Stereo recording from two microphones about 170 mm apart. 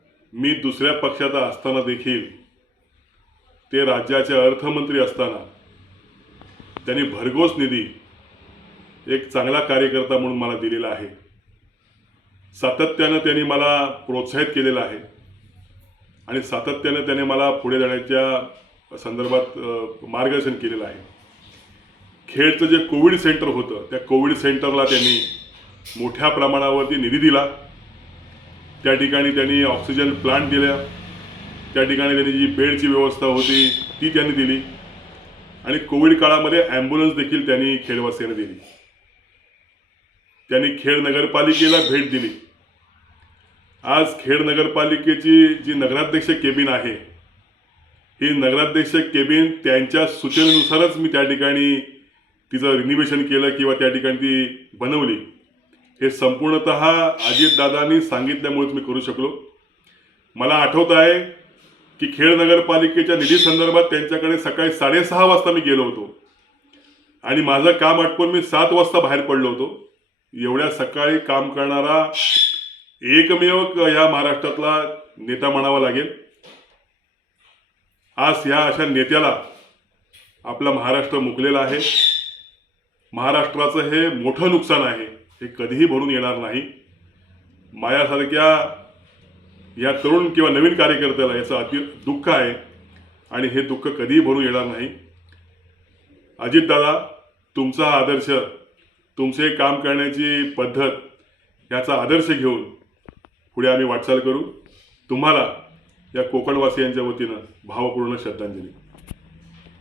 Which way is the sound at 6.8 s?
15° right (ahead or behind).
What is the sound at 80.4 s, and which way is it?
A man's voice, 15° right (ahead or behind).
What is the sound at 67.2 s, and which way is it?
A man's voice, 15° right (ahead or behind).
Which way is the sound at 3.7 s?
15° right (ahead or behind).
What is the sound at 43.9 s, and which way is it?
A man's voice, 15° right (ahead or behind).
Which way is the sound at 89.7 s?
15° right (ahead or behind).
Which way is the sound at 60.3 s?
15° right (ahead or behind).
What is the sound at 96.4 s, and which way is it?
A man's voice, 15° right (ahead or behind).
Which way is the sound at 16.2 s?
15° right (ahead or behind).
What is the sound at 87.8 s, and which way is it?
A man's voice, 15° right (ahead or behind).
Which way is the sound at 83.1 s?
15° right (ahead or behind).